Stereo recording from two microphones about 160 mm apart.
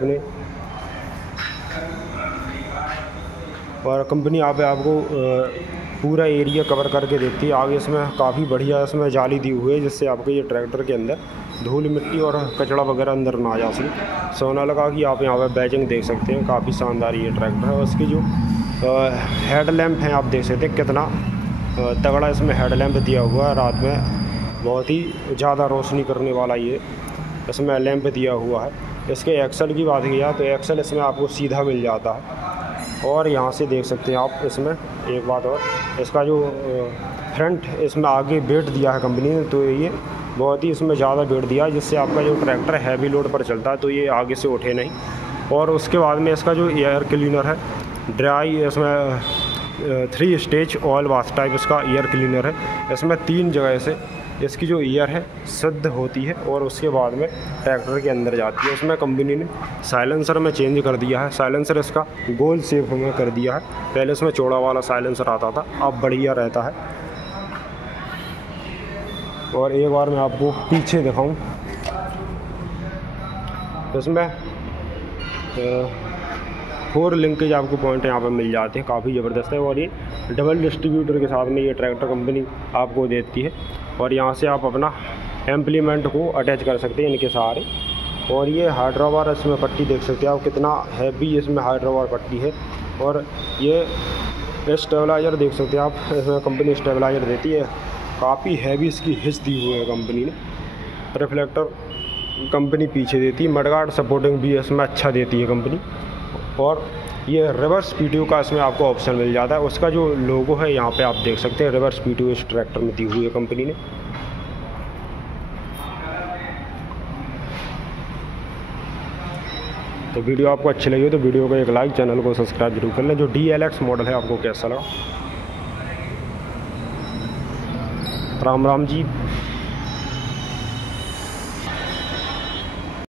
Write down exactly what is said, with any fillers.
और कंपनी यहाँ पे आपको पूरा एरिया कवर करके देती है। आगे इसमें काफ़ी बढ़िया इसमें जाली दी हुई है, जिससे आपके ये ट्रैक्टर के अंदर धूल मिट्टी और कचरा वगैरह अंदर ना जा सके। सोनालिका की आप यहाँ पर बैजिंग देख सकते हैं, काफ़ी शानदार ये ट्रैक्टर है। उसकी जो हेड लैम्प है आप देख सकते हैं, कितना तगड़ा इसमें हेड लैम्प दिया हुआ है। रात में बहुत ही ज़्यादा रोशनी करने वाला ये इसमें लैंप दिया हुआ है। इसके एक्सल की बात की जाए तो एक्सल इसमें आपको सीधा मिल जाता है। और यहाँ से देख सकते हैं आप इसमें एक बात और, इसका जो फ्रंट इसमें आगे वेट दिया है कंपनी ने, तो ये बहुत ही इसमें ज़्यादा वेट दिया है, जिससे आपका जो ट्रैक्टर हैवी लोड पर चलता है तो ये आगे से उठे नहीं। और उसके बाद में इसका जो एयर क्लीनर है ड्राई, इसमें three stage oil wash type इसका एयर क्लीनर है। इसमें तीन जगह से इसकी जो एयर है शुद्ध होती है और उसके बाद में ट्रैक्टर के अंदर जाती है। इसमें कंपनी ने साइलेंसर में चेंज कर दिया है, साइलेंसर इसका गोल शेप में कर दिया है। पहले इसमें चौड़ा वाला साइलेंसर आता था, अब बढ़िया रहता है। और एक बार मैं आपको पीछे दिखाऊं, इसमें फोर लिंकेज आपको पॉइंट यहाँ पर मिल जाते हैं, काफ़ी ज़बरदस्त है। और ये डबल डिस्ट्रीब्यूटर के साथ में ये ट्रैक्टर कंपनी आपको देती है। और यहाँ से आप अपना एम्प्लीमेंट को अटैच कर सकते हैं इनके सहारे। और ये हाइड्रोबार इसमें पट्टी देख सकते हैं आप, कितना हैवी इसमें हाइड्रोबार पट्टी है। और ये स्टेबलाइज़र देख सकते हैं आप, इसमें कंपनी स्टेबलाइज़र देती है, काफ़ी हैवी इसकी हिच दी हुई है कंपनी ने। रिफ्लेक्टर कंपनी पीछे देती है, मडगार्ड सपोर्टिंग भी इसमें अच्छा देती है कंपनी। और ये रिवर्स पीटीओ का इसमें आपको ऑप्शन मिल जाता है। उसका जो लोगो है यहाँ पे आप देख सकते हैं, रिवर्स पीटीओ इस ट्रैक्टर में दी हुई है कंपनी ने। तो वीडियो आपको अच्छी लगी तो वीडियो को एक लाइक, चैनल को सब्सक्राइब जरूर कर लें। जो डी एल एक्स मॉडल है आपको कैसा लगा? राम राम जी।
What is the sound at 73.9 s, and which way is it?
A man's voice, centre (ahead or behind).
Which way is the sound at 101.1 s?
10° left (ahead or behind).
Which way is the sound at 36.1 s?
10° right (ahead or behind).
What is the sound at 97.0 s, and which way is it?
A man's voice, 15° left (ahead or behind).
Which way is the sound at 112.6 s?
20° left (ahead or behind).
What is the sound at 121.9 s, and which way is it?
Speech, 10° left (ahead or behind).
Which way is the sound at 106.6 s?
35° left (ahead or behind).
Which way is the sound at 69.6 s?
25° left (ahead or behind).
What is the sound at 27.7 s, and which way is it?
Speech, centre (ahead or behind).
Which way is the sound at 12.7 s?
5° right (ahead or behind).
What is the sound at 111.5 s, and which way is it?
Speech, 20° left (ahead or behind).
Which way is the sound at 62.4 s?
20° left (ahead or behind).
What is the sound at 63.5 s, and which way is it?
Speech, centre (ahead or behind).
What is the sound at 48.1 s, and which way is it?
Speech, 10° left (ahead or behind).